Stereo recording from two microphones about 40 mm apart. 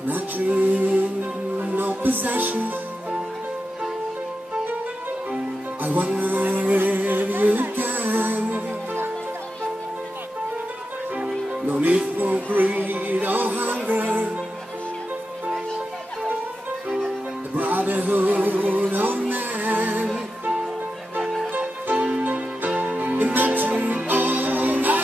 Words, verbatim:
Not dream, no possessions. I wonder if you can. No need for greed or hunger. The brotherhood of man. Imagine all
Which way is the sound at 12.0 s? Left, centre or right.
Right.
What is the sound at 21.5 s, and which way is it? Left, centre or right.
Music, right.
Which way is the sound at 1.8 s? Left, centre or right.
Right.